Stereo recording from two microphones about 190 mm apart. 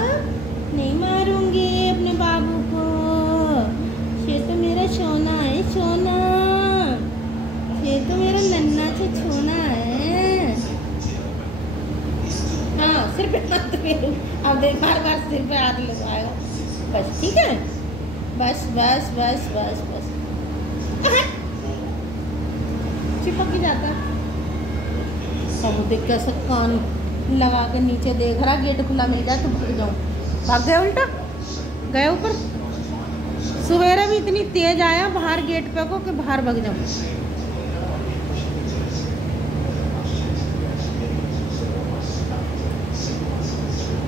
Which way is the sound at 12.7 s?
40° left (ahead or behind).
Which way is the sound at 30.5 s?
10° left (ahead or behind).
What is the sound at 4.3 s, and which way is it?
Music, 35° left (ahead or behind).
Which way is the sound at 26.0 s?
40° left (ahead or behind).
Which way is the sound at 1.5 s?
35° left (ahead or behind).